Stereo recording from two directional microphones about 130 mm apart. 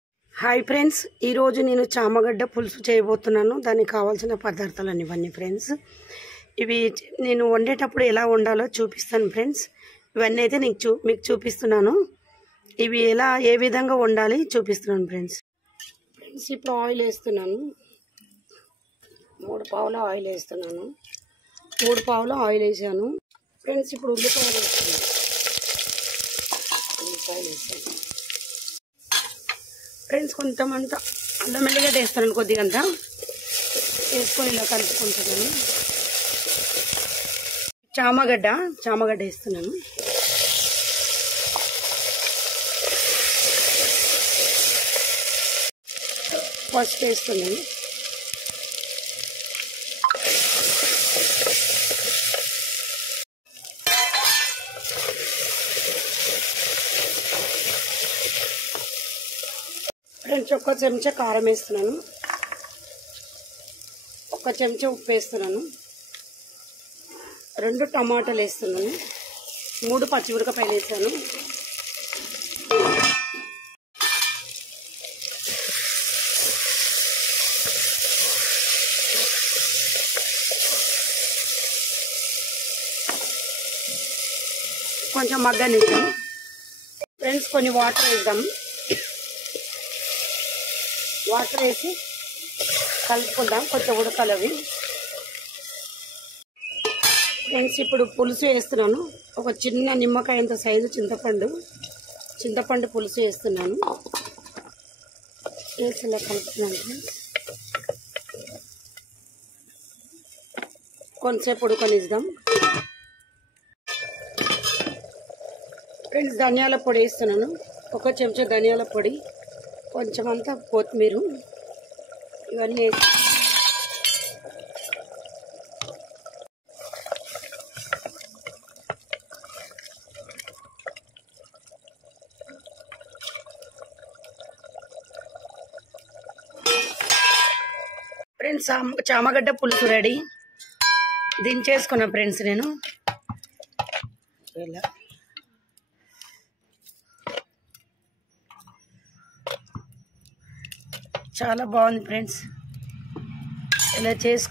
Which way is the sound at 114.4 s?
40° right (ahead or behind).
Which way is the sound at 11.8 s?
15° left (ahead or behind).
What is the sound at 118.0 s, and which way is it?
Speech, 45° right (ahead or behind).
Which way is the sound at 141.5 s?
Centre (ahead or behind).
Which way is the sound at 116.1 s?
35° right (ahead or behind).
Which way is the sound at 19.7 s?
25° right (ahead or behind).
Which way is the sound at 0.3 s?
15° left (ahead or behind).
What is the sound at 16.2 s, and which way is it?
Speech, 30° right (ahead or behind).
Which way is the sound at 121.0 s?
45° right (ahead or behind).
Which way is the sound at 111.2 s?
35° right (ahead or behind).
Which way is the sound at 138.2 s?
Centre (ahead or behind).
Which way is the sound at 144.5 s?
5° left (ahead or behind).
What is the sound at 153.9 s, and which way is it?
Cutlery, centre (ahead or behind).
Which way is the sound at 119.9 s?
30° right (ahead or behind).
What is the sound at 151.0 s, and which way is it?
Speech, 5° right (ahead or behind).